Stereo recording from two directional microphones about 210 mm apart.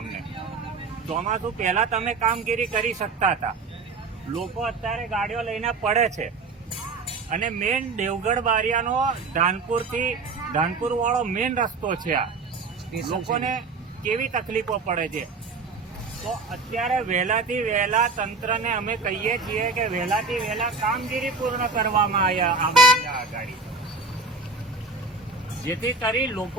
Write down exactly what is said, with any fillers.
ચોમાસું પહેલા તમે કામગીરી કરી શકતા હતા, લોકો અત્યારે ગાડીઓ લઈને પડે છે. અને મેન દેવગઢ બારિયાનો ધાનપુર થી ધાનપુર વાળો મેન રસ્તો છે. આ લોકોને કેવી તકલીફો પડે છે. તો અત્યારે વહેલાથી વહેલા તંત્રને અમે કહીએ છીએ કે વહેલાથી વહેલા કામગીરી પૂર્ણ કરવામાં આવ્યા આ ગાડી, જેથી કરી લોકો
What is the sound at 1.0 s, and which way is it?
Speech, 35° right (ahead or behind).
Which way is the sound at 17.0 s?
35° right (ahead or behind).